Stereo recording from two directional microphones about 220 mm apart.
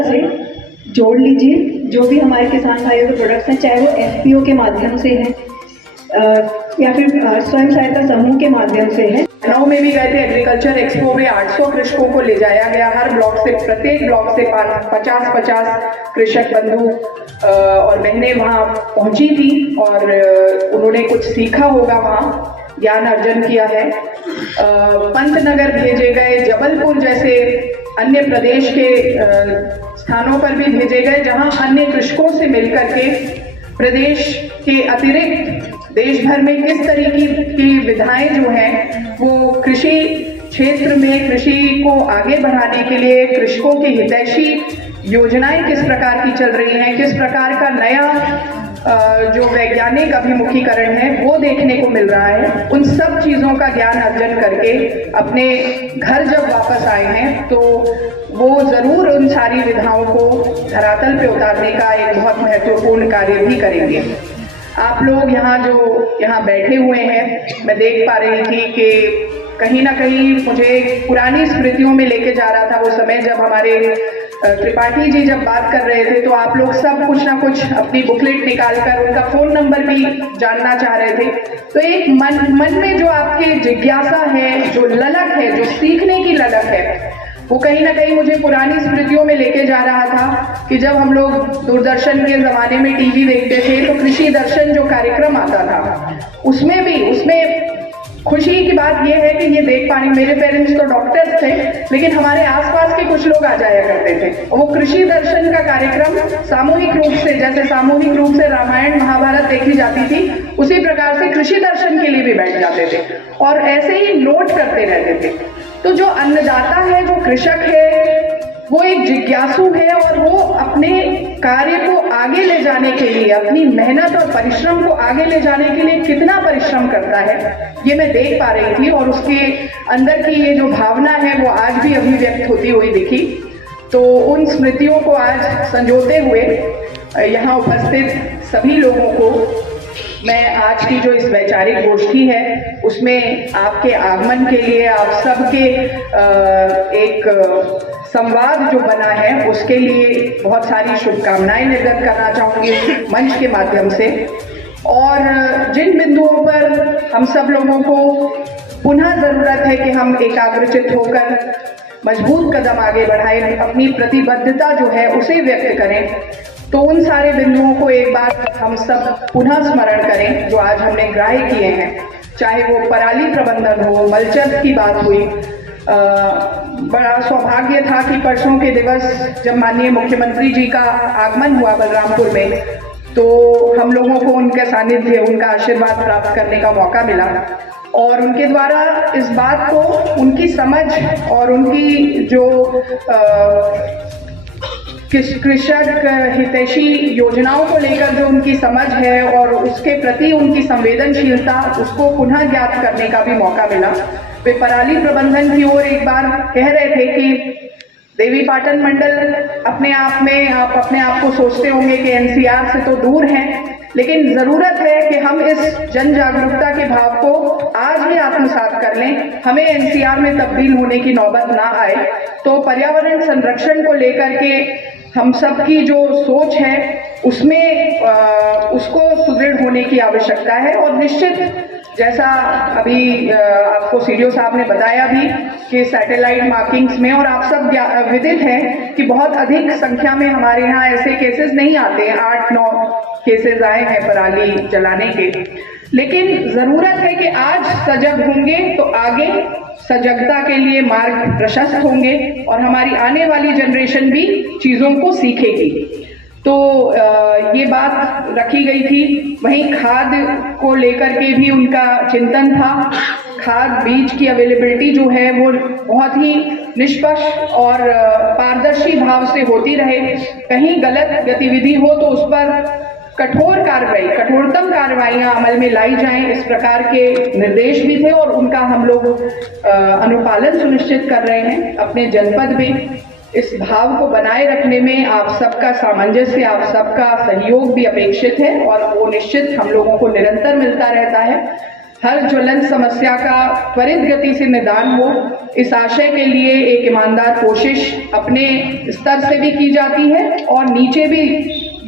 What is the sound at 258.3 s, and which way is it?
A woman's voice, 50° right (ahead or behind).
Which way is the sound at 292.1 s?
50° right (ahead or behind).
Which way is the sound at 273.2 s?
50° right (ahead or behind).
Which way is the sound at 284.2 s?
50° right (ahead or behind).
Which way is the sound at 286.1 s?
50° right (ahead or behind).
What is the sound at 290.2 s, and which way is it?
A woman's voice, 50° right (ahead or behind).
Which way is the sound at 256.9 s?
50° right (ahead or behind).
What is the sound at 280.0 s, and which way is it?
A woman's voice, 50° right (ahead or behind).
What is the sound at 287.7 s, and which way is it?
A woman's voice, 50° right (ahead or behind).